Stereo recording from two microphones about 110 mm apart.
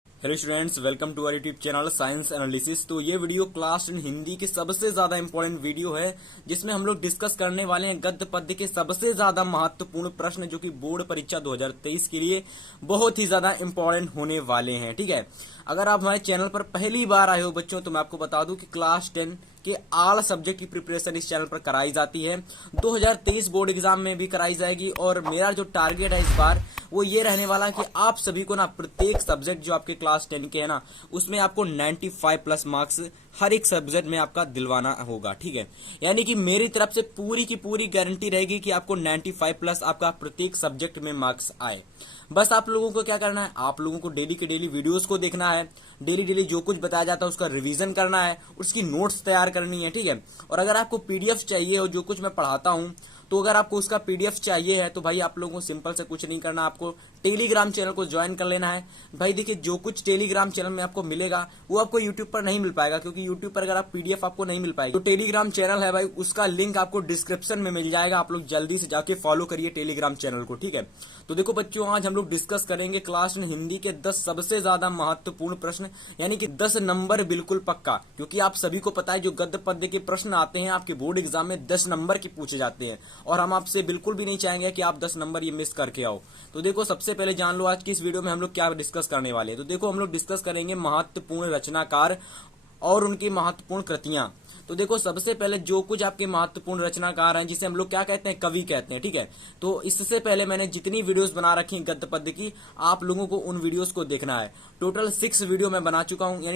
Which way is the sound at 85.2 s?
45° left (ahead or behind).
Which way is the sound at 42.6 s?
45° left (ahead or behind).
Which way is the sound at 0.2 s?
55° left (ahead or behind).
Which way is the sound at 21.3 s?
40° left (ahead or behind).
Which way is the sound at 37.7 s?
60° left (ahead or behind).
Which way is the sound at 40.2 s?
45° left (ahead or behind).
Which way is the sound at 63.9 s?
40° left (ahead or behind).